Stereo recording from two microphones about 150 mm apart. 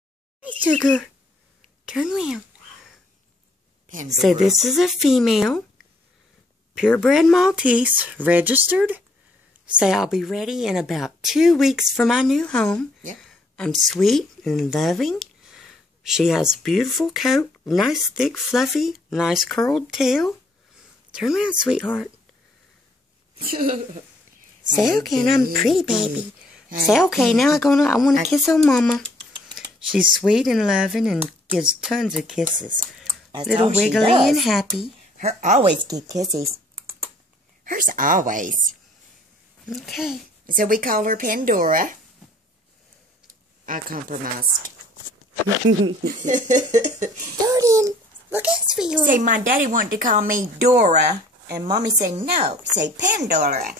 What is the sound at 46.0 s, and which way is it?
A woman's voice, 55° right (ahead or behind).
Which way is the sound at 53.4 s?
90° right.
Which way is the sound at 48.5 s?
5° right (ahead or behind).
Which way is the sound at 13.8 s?
Centre (ahead or behind).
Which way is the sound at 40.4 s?
65° right (ahead or behind).